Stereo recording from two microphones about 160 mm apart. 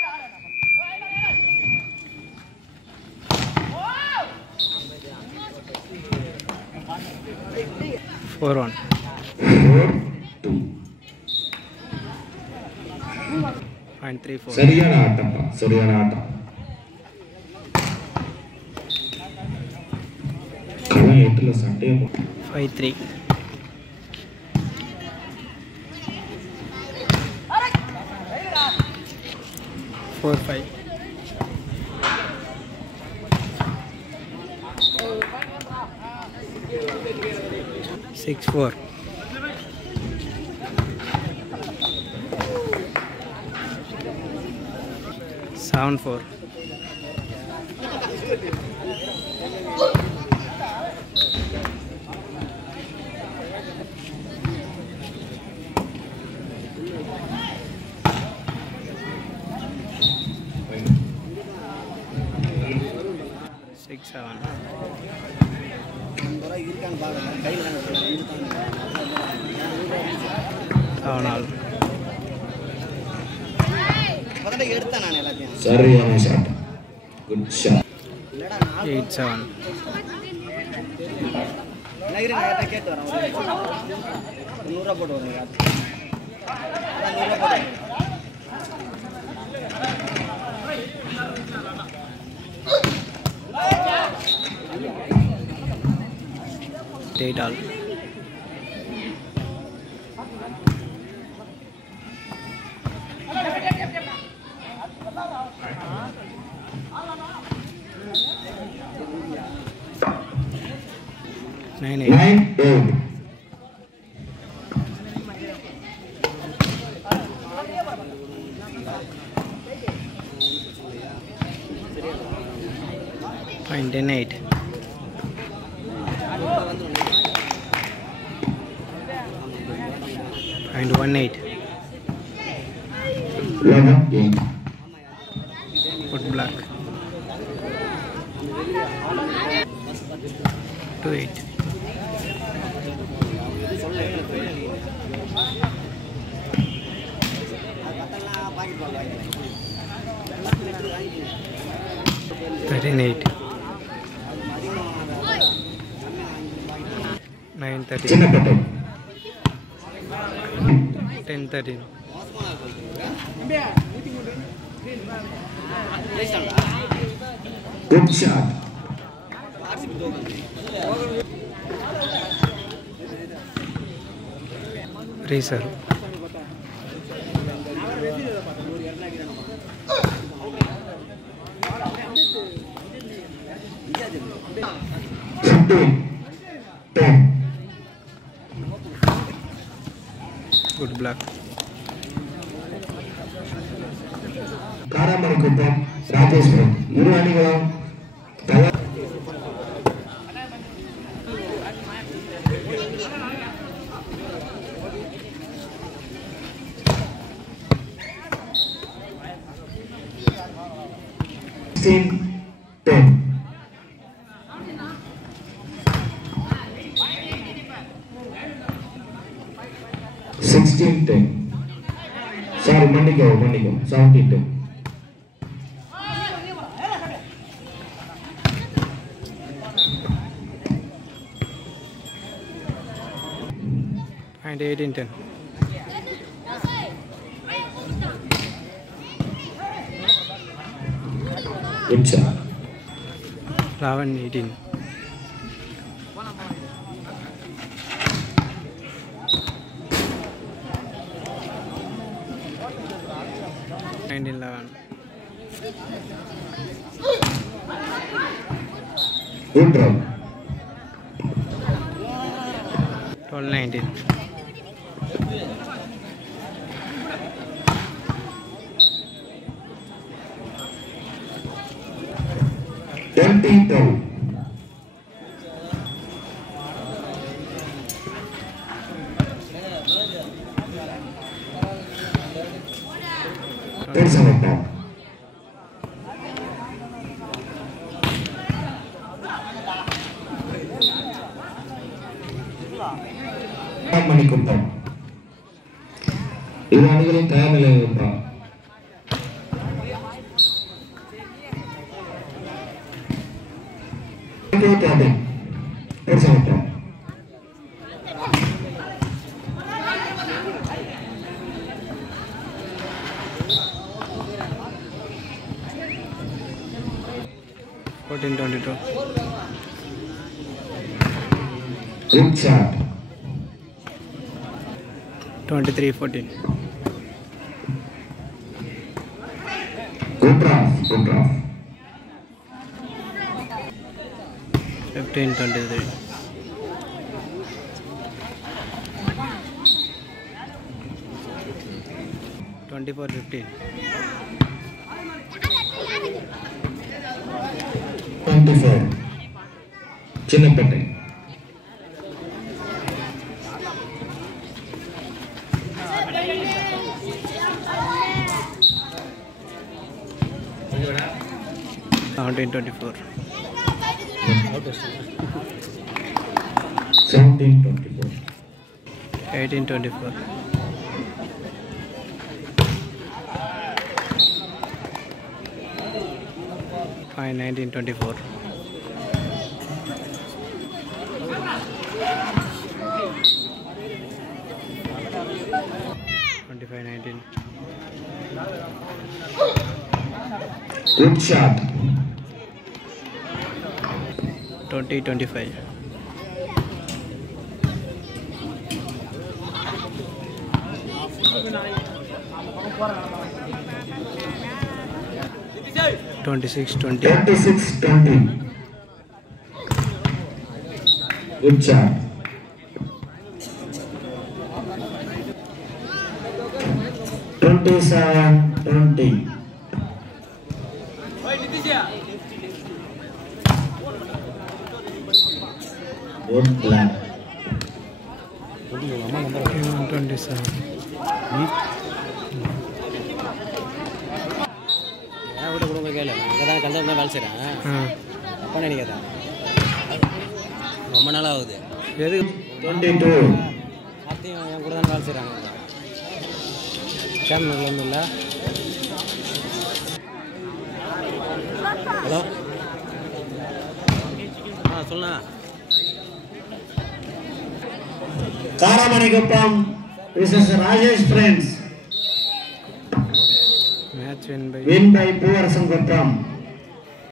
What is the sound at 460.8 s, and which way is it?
A man's voice, 45° right (ahead or behind).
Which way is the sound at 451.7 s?
15° right (ahead or behind).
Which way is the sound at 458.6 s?
50° right (ahead or behind).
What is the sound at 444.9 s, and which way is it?
Speech, 40° right (ahead or behind).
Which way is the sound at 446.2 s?
45° right (ahead or behind).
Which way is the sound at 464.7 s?
90° right.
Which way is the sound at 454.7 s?
40° right (ahead or behind).